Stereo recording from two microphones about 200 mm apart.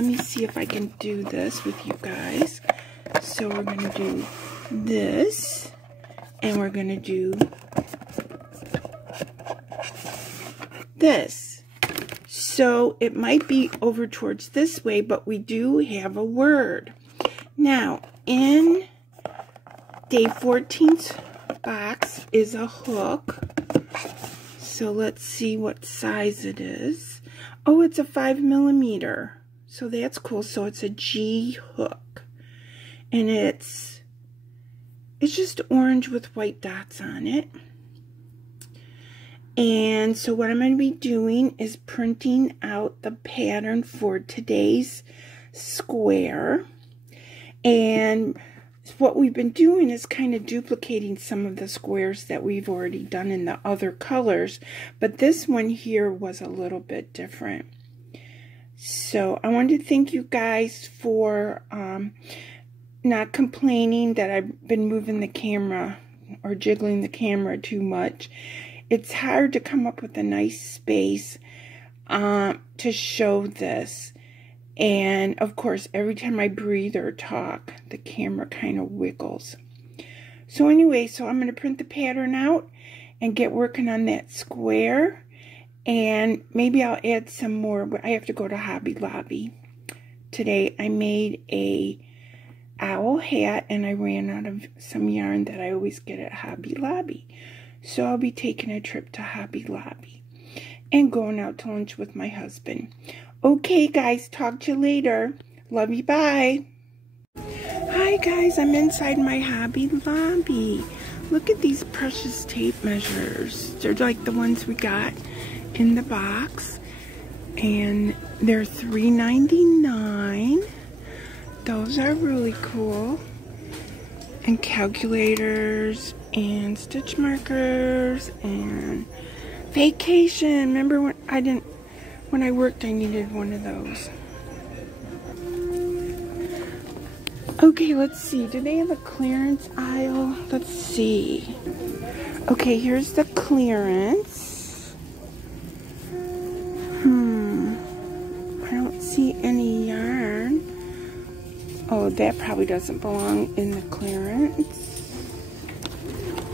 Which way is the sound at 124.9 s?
5° left (ahead or behind).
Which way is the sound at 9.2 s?
15° right (ahead or behind).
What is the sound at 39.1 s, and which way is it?
Speech, centre (ahead or behind).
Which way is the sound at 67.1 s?
Centre (ahead or behind).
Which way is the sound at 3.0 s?
10° left (ahead or behind).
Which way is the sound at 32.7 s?
Centre (ahead or behind).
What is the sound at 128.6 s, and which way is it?
Speech, 5° right (ahead or behind).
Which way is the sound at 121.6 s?
5° left (ahead or behind).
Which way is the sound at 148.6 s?
15° right (ahead or behind).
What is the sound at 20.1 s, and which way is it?
Speech, centre (ahead or behind).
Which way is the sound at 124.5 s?
5° left (ahead or behind).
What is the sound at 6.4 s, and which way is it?
Speech, centre (ahead or behind).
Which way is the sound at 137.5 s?
10° right (ahead or behind).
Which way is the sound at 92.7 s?
Centre (ahead or behind).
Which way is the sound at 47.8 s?
40° left (ahead or behind).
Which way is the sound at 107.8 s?
10° left (ahead or behind).